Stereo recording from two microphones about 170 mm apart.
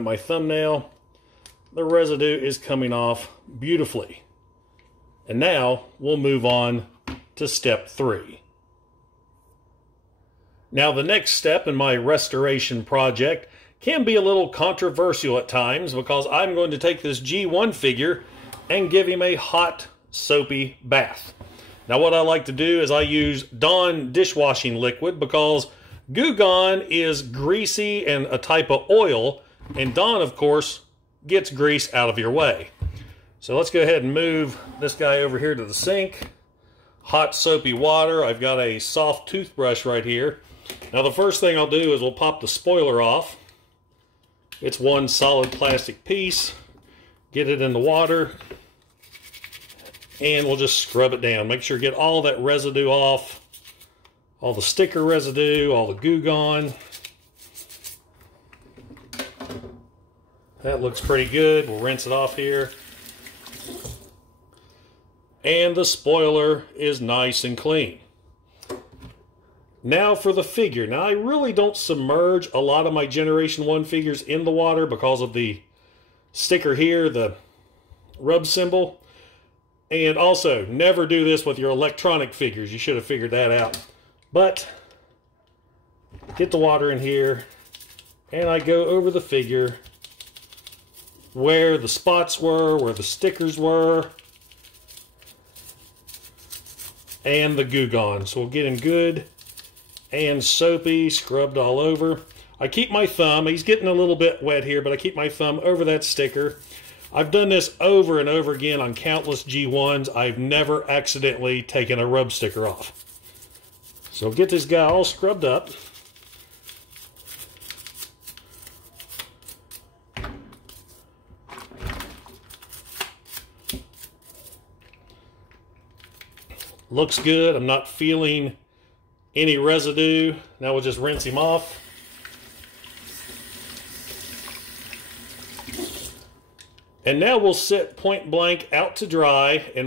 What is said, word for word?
my thumbnail, the residue is coming off beautifully. And now we'll move on to step three. Now the next step in my restoration project can be a little controversial at times because I'm going to take this G one figure and give him a hot soapy bath. Now what I like to do is I use Dawn dishwashing liquid because Goo Gone is greasy and a type of oil, and Dawn, of course, gets grease out of your way. So let's go ahead and move this guy over here to the sink. Hot soapy water. I've got a soft toothbrush right here. Now the first thing I'll do is we'll pop the spoiler off. It's one solid plastic piece. Get it in the water. And we'll just scrub it down. Make sure to get all that residue off. All the sticker residue, all the Goo Gone. That looks pretty good. We'll rinse it off here. And the spoiler is nice and clean. Now for the figure. Now I really don't submerge a lot of my Generation one figures in the water because of the sticker here, the rub symbol. And also, never do this with your electronic figures. You should have figured that out. But, get the water in here, and I go over the figure where the spots were, where the stickers were, and the Goo Gone. So we'll get him good and soapy, scrubbed all over. I keep my thumb, he's getting a little bit wet here, but I keep my thumb over that sticker. I've done this over and over again on countless G ones. I've never accidentally taken a rub sticker off. So get this guy all scrubbed up. Looks good. I'm not feeling any residue. Now we'll just rinse him off. And now we'll sit point blank out to dry and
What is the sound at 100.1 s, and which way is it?
Speech, 45° left (ahead or behind).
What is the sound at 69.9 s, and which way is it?
Speech, 35° left (ahead or behind).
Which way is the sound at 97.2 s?
50° left (ahead or behind).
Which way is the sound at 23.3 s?
Centre (ahead or behind).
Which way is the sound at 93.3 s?
45° left (ahead or behind).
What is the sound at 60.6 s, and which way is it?
Speech, 40° left (ahead or behind).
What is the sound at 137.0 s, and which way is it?
Speech, 40° left (ahead or behind).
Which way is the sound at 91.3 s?
50° left (ahead or behind).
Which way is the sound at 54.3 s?
45° left (ahead or behind).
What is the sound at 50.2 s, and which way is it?
Speech, 50° left (ahead or behind).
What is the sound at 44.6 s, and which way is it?
Speech, 45° left (ahead or behind).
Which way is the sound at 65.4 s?
40° left (ahead or behind).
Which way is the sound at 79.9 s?
45° left (ahead or behind).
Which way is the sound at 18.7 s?
10° left (ahead or behind).